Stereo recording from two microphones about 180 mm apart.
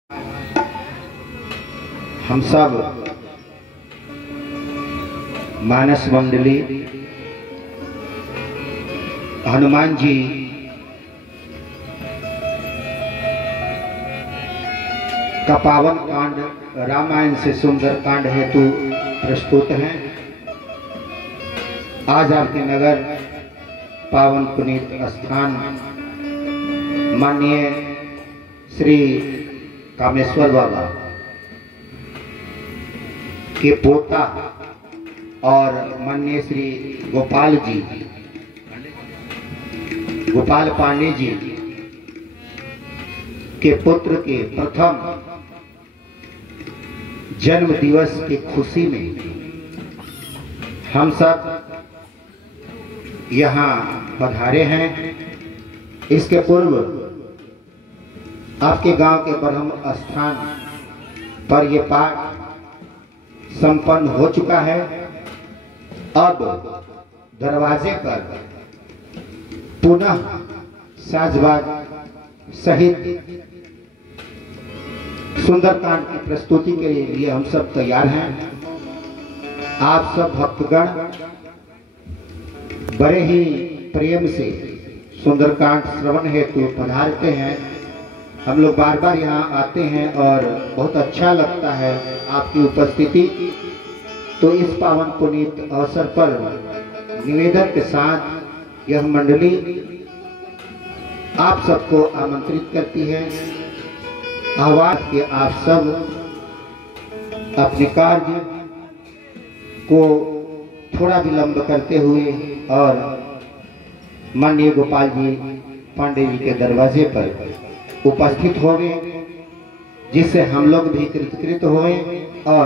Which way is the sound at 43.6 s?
50° right (ahead or behind).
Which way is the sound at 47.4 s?
50° right (ahead or behind).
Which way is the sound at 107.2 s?
45° right (ahead or behind).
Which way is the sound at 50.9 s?
55° right (ahead or behind).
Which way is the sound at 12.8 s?
45° right (ahead or behind).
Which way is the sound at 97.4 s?
55° right (ahead or behind).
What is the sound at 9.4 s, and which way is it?
A man's voice, 50° right (ahead or behind).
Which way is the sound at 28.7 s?
50° right (ahead or behind).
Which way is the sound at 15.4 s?
50° right (ahead or behind).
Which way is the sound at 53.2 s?
55° right (ahead or behind).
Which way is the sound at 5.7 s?
45° right (ahead or behind).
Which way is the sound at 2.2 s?
40° right (ahead or behind).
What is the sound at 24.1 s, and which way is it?
A man's voice, 50° right (ahead or behind).